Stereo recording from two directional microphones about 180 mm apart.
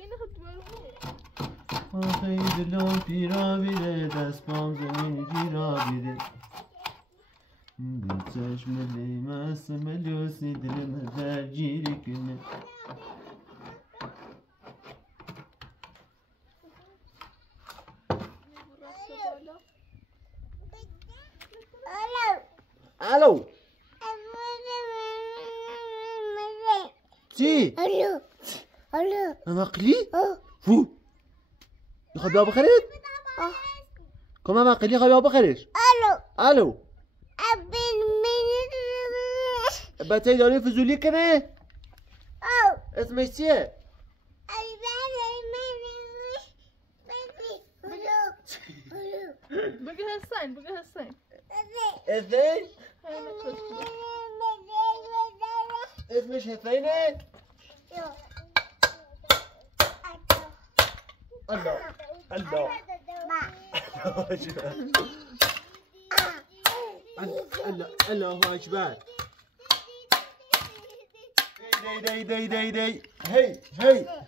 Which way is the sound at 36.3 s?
25° right (ahead or behind).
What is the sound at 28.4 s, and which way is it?
Sniff, 20° right (ahead or behind).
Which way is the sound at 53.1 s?
15° right (ahead or behind).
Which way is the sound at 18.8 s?
25° left (ahead or behind).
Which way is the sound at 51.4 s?
50° right (ahead or behind).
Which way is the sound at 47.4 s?
90° right.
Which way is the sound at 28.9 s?
Centre (ahead or behind).